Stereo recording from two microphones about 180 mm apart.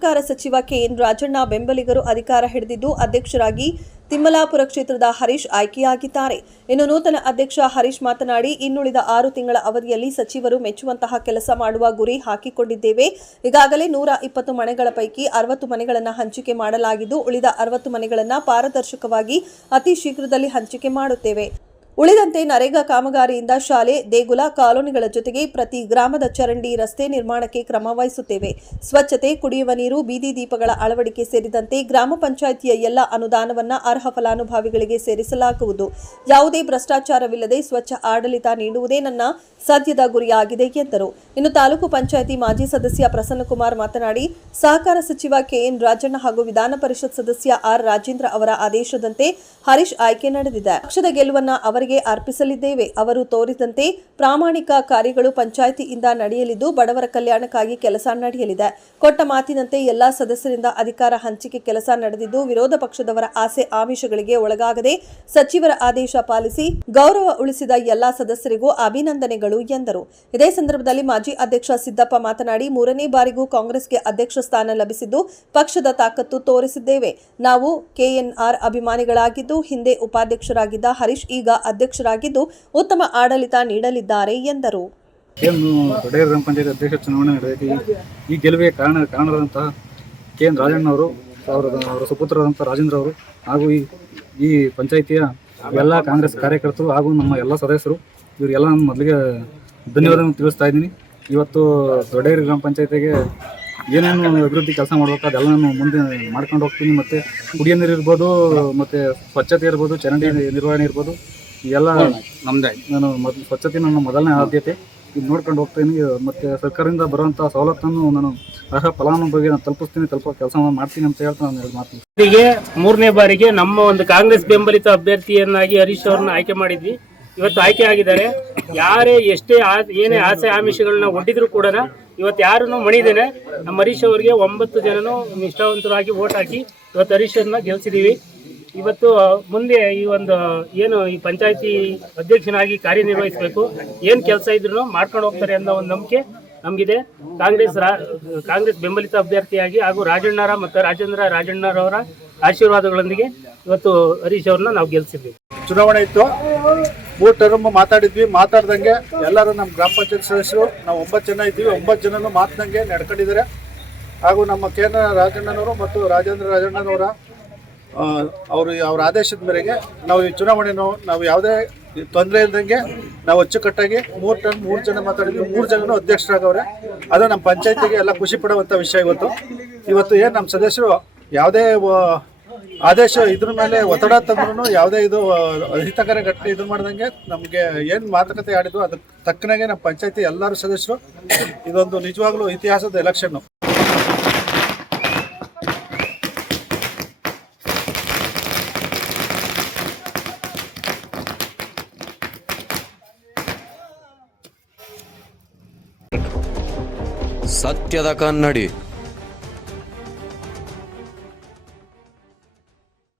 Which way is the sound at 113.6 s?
5° right (ahead or behind).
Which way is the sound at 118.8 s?
5° right (ahead or behind).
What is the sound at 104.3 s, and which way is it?
Speech, 20° right (ahead or behind).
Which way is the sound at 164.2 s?
5° right (ahead or behind).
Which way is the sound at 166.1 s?
5° right (ahead or behind).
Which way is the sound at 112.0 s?
25° right (ahead or behind).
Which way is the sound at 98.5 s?
5° right (ahead or behind).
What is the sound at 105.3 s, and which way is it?
Speech, 5° right (ahead or behind).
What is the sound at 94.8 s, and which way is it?
Speech, centre (ahead or behind).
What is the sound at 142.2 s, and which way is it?
Speech, centre (ahead or behind).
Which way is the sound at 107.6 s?
Centre (ahead or behind).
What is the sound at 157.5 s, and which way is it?
Speech, 5° right (ahead or behind).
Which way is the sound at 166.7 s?
15° right (ahead or behind).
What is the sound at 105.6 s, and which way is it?
Speech, 20° right (ahead or behind).